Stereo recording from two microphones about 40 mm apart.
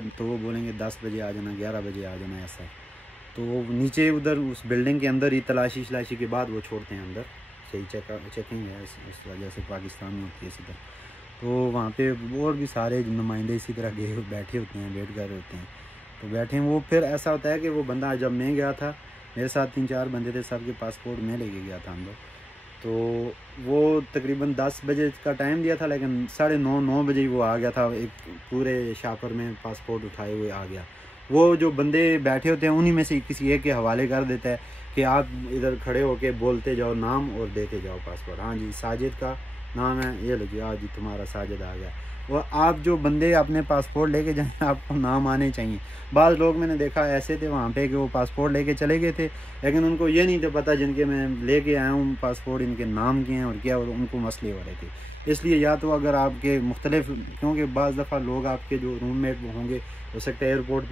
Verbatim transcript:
तो वो बोलेंगे दस बजे आ जाना, ग्यारह बजे आ जाना ऐसा। तो नीचे उधर उस बिल्डिंग के अंदर ही तलाशी शलाशी के बाद वो छोड़ते हैं अंदर, सही चेक चेकिंग है, इस वजह से पाकिस्तान में होती है इसी तरह। तो वहाँ पे और भी सारे नुमाइंदे इसी तरह गए बैठे होते हैं, वेट कर रहे होते हैं। तो बैठे हैं वो, फिर ऐसा होता है कि वो बंदा जब मैं गया था, मेरे साथ तीन चार बंदे थे, सबके पासपोर्ट मैं लेके गया था अंदर। तो वो तकरीबन दस बजे का टाइम दिया था, लेकिन साढ़े नौ नौ बजे ही वो आ गया था, एक पूरे शापर में पासपोर्ट उठाए हुए आ गया। वो जो बंदे बैठे होते हैं उन्हीं में से किसी एक के हवाले कर देता है कि आप इधर खड़े होके बोलते जाओ नाम और देते जाओ पासपोर्ट। हाँ जी साजिद का नाम है, ये लो जी, आज जी तुम्हारा साजिद आ गया। और आप जो बंदे अपने पासपोर्ट लेके जाएं आपको नाम आने चाहिए। बाज़ लोग मैंने देखा ऐसे थे वहाँ पे कि वो पासपोर्ट लेके चले गए थे, लेकिन उनको ये नहीं था पता जिनके मैं लेके आया हूँ पासपोर्ट इनके नाम के हैं और क्या, और उनको मसले हो रहे थे। इसलिए या तो अगर आपके मुख्तलिफ, क्योंकि बाज़ दफ़ा लोग आपके जो रूममेट होंगे हो सकता है एयरपोर्ट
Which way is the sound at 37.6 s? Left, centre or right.
Right.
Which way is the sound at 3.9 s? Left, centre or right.
Right.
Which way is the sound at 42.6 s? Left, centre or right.
Right.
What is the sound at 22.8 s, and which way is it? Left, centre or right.
Speech, left.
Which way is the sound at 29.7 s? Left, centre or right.
Left.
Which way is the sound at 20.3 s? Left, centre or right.
Right.